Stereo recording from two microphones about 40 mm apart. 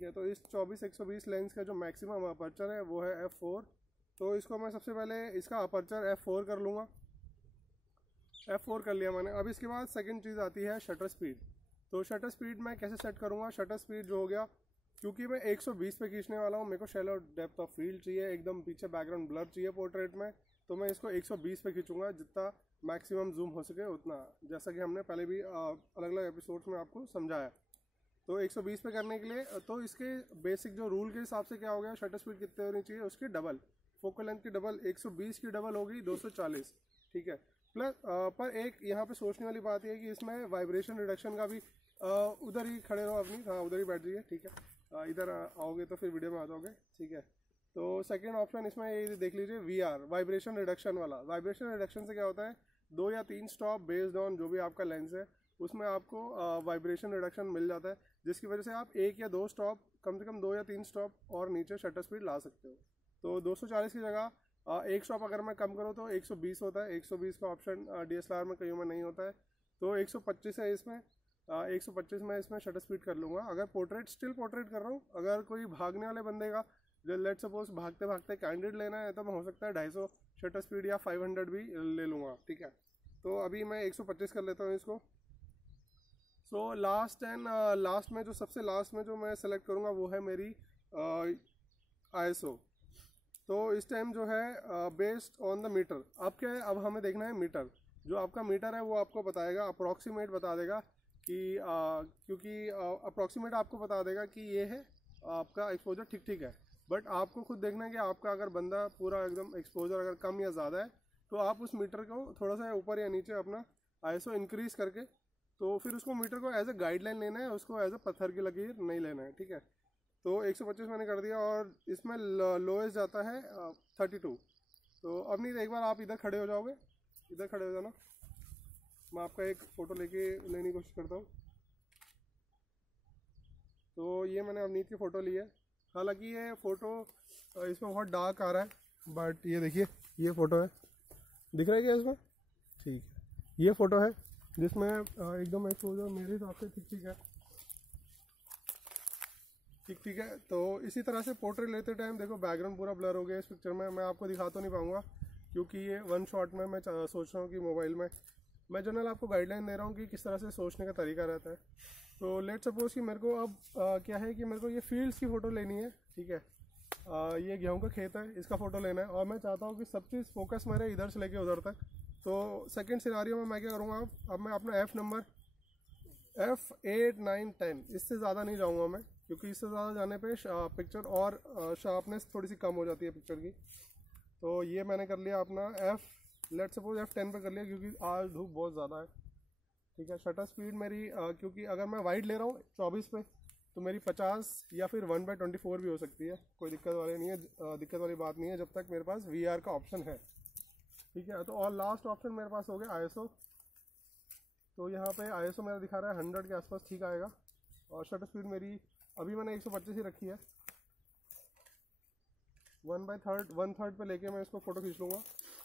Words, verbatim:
तो इस चौबीस एक सौ बीस लेंस का जो मैक्सिमम अपर्चर है वो है एफ फोर। तो इसको मैं सबसे पहले इसका अपर्चर एफ फोर कर लूँगा। एफ फोर कर लिया मैंने। अब इसके बाद सेकंड चीज़ आती है शटर स्पीड। तो शटर स्पीड मैं कैसे सेट करूँगा? शटर स्पीड जो हो गया, क्योंकि मैं एक सौ बीस पे खींचने वाला हूँ, मेरे को शैलो डेप्थ ऑफ फील्ड चाहिए, एकदम पीछे बैकग्राउंड ब्लर चाहिए पोर्ट्रेट में, तो मैं इसको एक सौ बीस पे खींचूँगा, जितना मैक्सिमम जूम हो सके उतना, जैसा कि हमने पहले भी अलग अलग एपिसोड्स में आपको समझाया। तो एक सौ बीस पे करने के लिए तो इसके बेसिक जो रूल के हिसाब से क्या हो गया, शटर स्पीड कितने होनी चाहिए, उसकी डबल, फोकल लेंथ की डबल, एक सौ बीस की डबल होगी दो सौ चालीस, ठीक है। प्लस पर एक यहाँ पे सोचने वाली बात यह है कि इसमें वाइब्रेशन रिडक्शन का भी आ, उधर ही खड़े रहो अपनी, हाँ उधर ही बैठ जाइए, ठीक है। इधर आओगे तो फिर वीडियो में आ जाओगे, ठीक है। तो सेकंड ऑप्शन इसमें ये देख लीजिए, वी आर, वाइब्रेशन रिडक्शन वाला। वाइब्रेशन रिडक्शन से क्या होता है, दो या तीन स्टॉप बेस्ड ऑन जो भी आपका लेंस है उसमें आपको वाइब्रेशन रिडक्शन मिल जाता है, जिसकी वजह से आप एक या दो स्टॉप, कम से कम दो या तीन स्टॉप और नीचे शटर स्पीड ला सकते हो। तो दो सौ चालीस की जगह एक स्टॉप अगर मैं कम करूँ तो एक सौ बीस होता है। एक सौ बीस का option D S L R में कईयों में नहीं होता है, तो एक सौ पच्चीस है इसमें, एक सौ पच्चीस में इसमें शटर स्पीड कर लूँगा। अगर पोर्ट्रेट, स्टिल पोर्ट्रेट कर रहा हूँ, अगर कोई भागने वाले बंदे का, लेट सपोज भागते भागते कैंडिड लेना है, तो मैं हो सकता है ढाई सौ शटर स्पीड या पाँच सौ भी ले लूँगा, ठीक है। तो अभी मैं एक सौ पच्चीस कर लेता हूँ इसको। सो लास्ट एंड लास्ट में जो सबसे लास्ट में जो मैं सेलेक्ट करूँगा वो है मेरी आई एस ओ। तो इस टाइम जो है बेस्ड ऑन द मीटर, अब क्या है, अब हमें देखना है मीटर। जो आपका मीटर है वो आपको बताएगा, अप्रॉक्सीमेट बता देगा कि आ, क्योंकि अप्रॉक्सीमेट आपको बता देगा कि ये है आपका एक्सपोजर ठीक ठीक है, बट आपको खुद देखना है कि आपका अगर बंदा पूरा एकदम एक्सपोजर अगर कम या ज़्यादा है तो आप उस मीटर को थोड़ा सा ऊपर या नीचे अपना आई एस ओ इंक्रीज़ करके, तो फिर उसको मीटर को एज ए गाइडलाइन लेना है, उसको एज ए पत्थर की लकीर नहीं लेना है, ठीक है। तो एक सौ पच्चीस मैंने कर दिया और इसमें लोएस्ट जाता है थर्टी टू। तो अब नहीं, एक बार आप इधर खड़े हो जाओगे, इधर खड़े हो जाना, मैं आपका एक फ़ोटो लेके लेने की कोशिश करता हूँ। तो ये मैंने अवनीत की फ़ोटो ली है, हालांकि ये फ़ोटो इसमें बहुत डार्क आ रहा है, बट ये देखिए ये फ़ोटो है, दिख रहा है क्या इसमें, ठीक है। ये फ़ोटो है जिसमें एकदम एक्सपोजर मेरे हिसाब से ठीक ठीक है, ठीक ठीक है। तो इसी तरह से पोर्ट्रेट लेते टाइम देखो बैकग्राउंड पूरा ब्लर हो गया इस पिक्चर में, मैं आपको दिखा तो नहीं पाऊँगा क्योंकि ये वन शॉट में मैं सोच रहा हूँ कि मोबाइल में मैं जनरल आपको गाइडलाइन दे रहा हूँ कि किस तरह से सोचने का तरीका रहता है। तो लेट सपोज कि मेरे को अब आ, क्या है कि मेरे को ये फील्ड्स की फ़ोटो लेनी है, ठीक है। आ, ये गेहूं का खेत है, इसका फ़ोटो लेना है और मैं चाहता हूँ कि सब चीज़ फोकस मेरे इधर से लेके उधर तक। तो सेकंड सिनारियो में मैं क्या करूँगा, अब अब मैं अपना F number F eight nine ten, इससे ज़्यादा नहीं जाऊँगा मैं, क्योंकि इससे ज़्यादा जाने पर पिक्चर और शार्पनेस थोड़ी सी कम हो जाती है पिक्चर की। तो ये मैंने कर लिया अपना F, let suppose F ten पे कर लिया क्योंकि आज धूप बहुत ज़्यादा है, ठीक है। शटर स्पीड मेरी आ, क्योंकि अगर मैं वाइड ले रहा हूँ चौबीस पे तो मेरी पचास या फिर वन बाई ट्वेंटी फोर भी हो सकती है, कोई दिक्कत वाली नहीं है, आ, दिक्कत वाली बात नहीं है जब तक मेरे पास वी आर का ऑप्शन है, ठीक है। तो और लास्ट ऑप्शन मेरे पास हो गया आई एस ओ। तो यहाँ पे आई एस ओ मेरा दिखा रहा है हंड्रेड के आसपास ठीक आएगा, और शटर स्पीड मेरी अभी मैंने एक सौ पच्चीस ही रखी है, one by third one third पे लेके मैं इसको फ़ोटो खींच लूँगा।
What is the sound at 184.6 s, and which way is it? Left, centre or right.
Speech, centre.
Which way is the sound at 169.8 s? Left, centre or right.
Centre.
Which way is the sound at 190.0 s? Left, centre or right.
Right.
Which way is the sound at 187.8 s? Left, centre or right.
Right.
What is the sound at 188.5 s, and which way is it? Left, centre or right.
Speech, right.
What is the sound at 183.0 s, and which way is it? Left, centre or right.
Speech, right.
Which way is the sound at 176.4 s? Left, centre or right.
Centre.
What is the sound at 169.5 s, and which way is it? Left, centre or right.
Speech, right.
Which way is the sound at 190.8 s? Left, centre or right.
Centre.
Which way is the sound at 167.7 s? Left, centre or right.
Centre.